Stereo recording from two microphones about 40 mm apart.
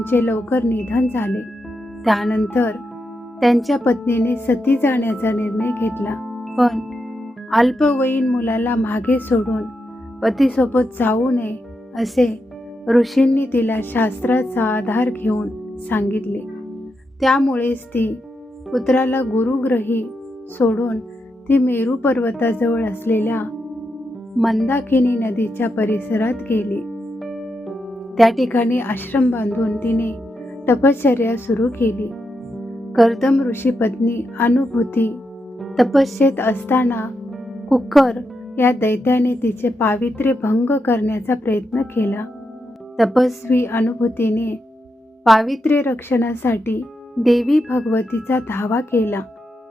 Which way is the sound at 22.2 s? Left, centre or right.
Left.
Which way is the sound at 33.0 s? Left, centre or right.
Centre.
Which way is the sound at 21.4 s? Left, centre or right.
Left.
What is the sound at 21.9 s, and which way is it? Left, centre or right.
Speech, left.